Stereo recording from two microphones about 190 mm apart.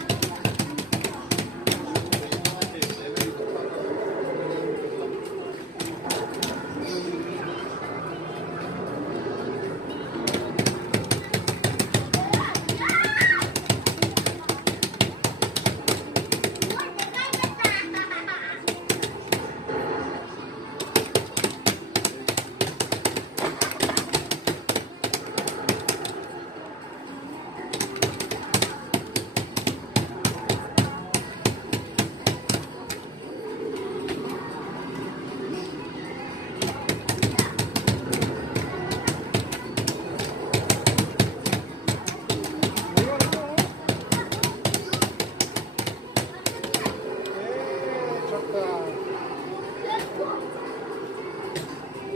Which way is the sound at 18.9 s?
30° right (ahead or behind).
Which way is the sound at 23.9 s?
35° right (ahead or behind).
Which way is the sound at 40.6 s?
30° right (ahead or behind).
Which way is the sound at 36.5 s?
30° right (ahead or behind).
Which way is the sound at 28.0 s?
30° right (ahead or behind).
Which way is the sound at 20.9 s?
30° right (ahead or behind).